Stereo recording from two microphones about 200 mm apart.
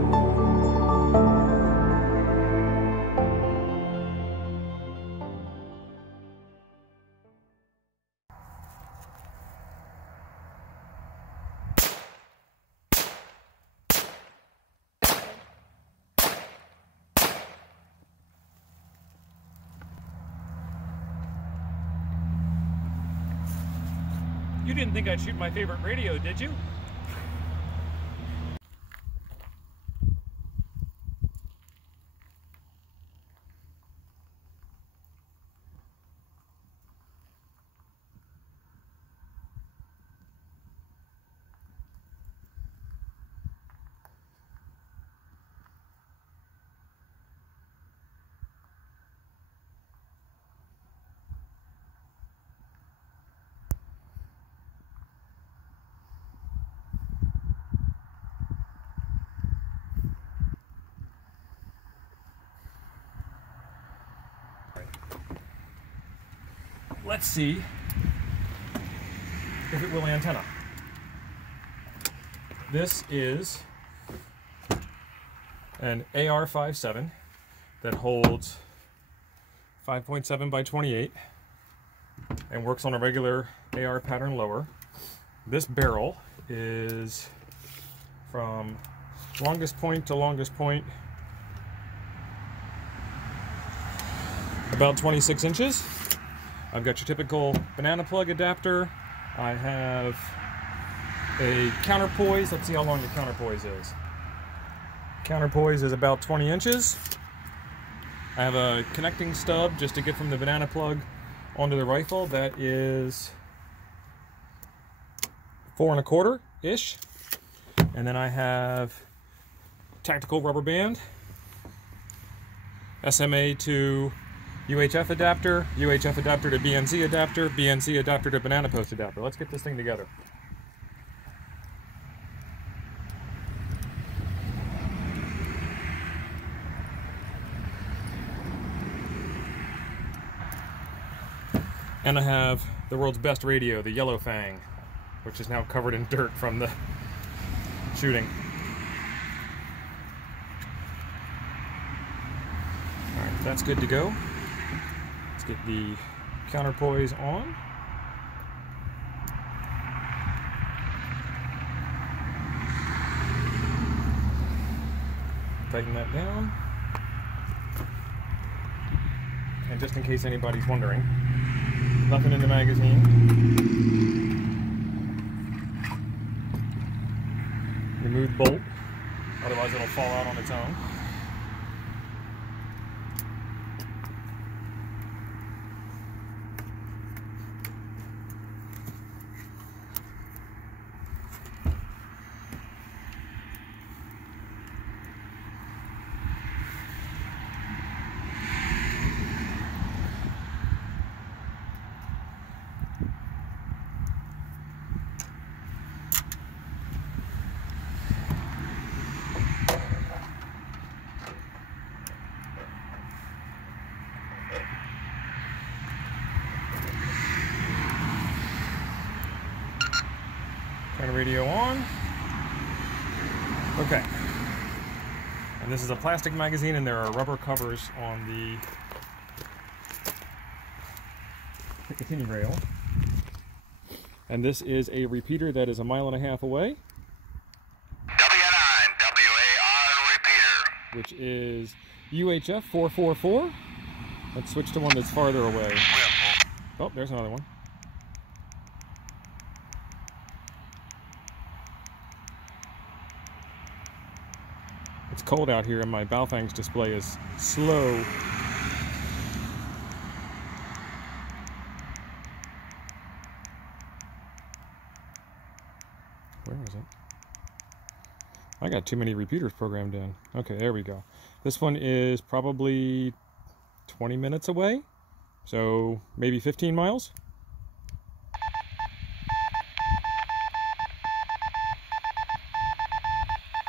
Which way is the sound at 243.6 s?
5° right (ahead or behind).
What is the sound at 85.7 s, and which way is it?
Speech, 20° left (ahead or behind).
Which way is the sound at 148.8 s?
50° left (ahead or behind).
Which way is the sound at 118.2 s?
15° left (ahead or behind).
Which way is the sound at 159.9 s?
45° left (ahead or behind).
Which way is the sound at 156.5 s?
25° left (ahead or behind).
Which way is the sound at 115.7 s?
25° left (ahead or behind).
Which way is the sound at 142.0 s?
25° left (ahead or behind).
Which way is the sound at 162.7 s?
50° left (ahead or behind).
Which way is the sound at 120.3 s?
35° left (ahead or behind).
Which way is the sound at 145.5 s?
20° left (ahead or behind).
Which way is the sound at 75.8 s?
20° left (ahead or behind).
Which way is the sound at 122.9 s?
30° left (ahead or behind).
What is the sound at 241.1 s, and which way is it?
Speech, 30° right (ahead or behind).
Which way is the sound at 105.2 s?
15° left (ahead or behind).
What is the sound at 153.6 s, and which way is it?
Speech, 15° left (ahead or behind).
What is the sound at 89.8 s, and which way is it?
Speech, 25° left (ahead or behind).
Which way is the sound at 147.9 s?
15° left (ahead or behind).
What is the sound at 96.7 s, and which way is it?
Speech, 25° left (ahead or behind).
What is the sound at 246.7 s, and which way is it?
Speech, 30° right (ahead or behind).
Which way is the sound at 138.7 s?
45° left (ahead or behind).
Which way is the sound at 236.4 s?
30° right (ahead or behind).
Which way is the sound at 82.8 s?
20° left (ahead or behind).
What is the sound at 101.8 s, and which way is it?
Speech, 25° left (ahead or behind).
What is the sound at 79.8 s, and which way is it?
Speech, 30° left (ahead or behind).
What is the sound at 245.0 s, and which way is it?
Speech, 30° right (ahead or behind).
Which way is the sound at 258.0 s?
45° left (ahead or behind).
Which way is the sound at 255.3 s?
25° right (ahead or behind).